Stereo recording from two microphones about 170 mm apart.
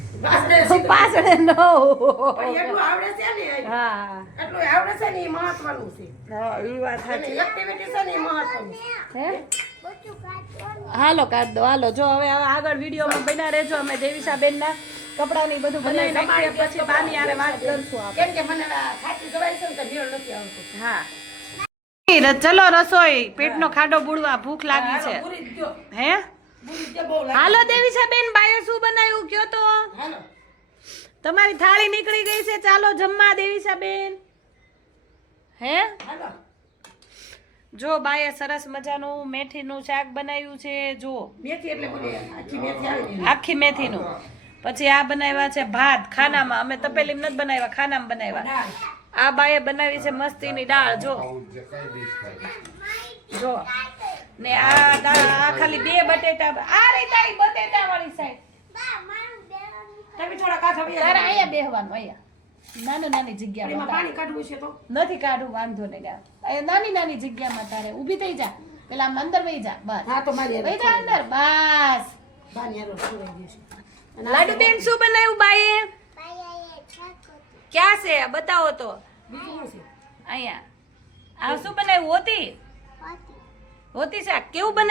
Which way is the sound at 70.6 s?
25° right (ahead or behind).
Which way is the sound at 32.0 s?
40° right (ahead or behind).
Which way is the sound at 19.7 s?
10° left (ahead or behind).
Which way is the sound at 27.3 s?
20° right (ahead or behind).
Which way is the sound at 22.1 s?
Centre (ahead or behind).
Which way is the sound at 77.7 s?
5° right (ahead or behind).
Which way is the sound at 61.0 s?
35° right (ahead or behind).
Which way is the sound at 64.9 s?
25° right (ahead or behind).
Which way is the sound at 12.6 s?
5° right (ahead or behind).